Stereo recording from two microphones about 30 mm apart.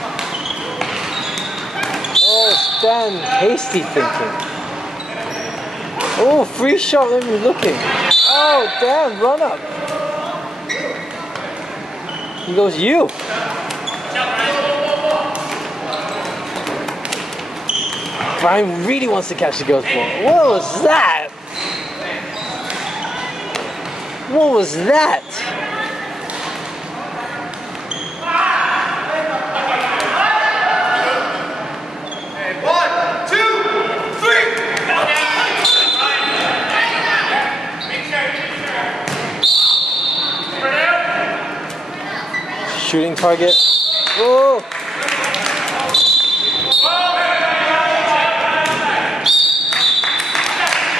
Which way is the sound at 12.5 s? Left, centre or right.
Left.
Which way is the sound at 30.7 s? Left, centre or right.
Centre.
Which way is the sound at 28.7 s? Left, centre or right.
Centre.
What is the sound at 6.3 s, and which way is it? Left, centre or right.
Speech, left.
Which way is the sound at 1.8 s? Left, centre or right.
Centre.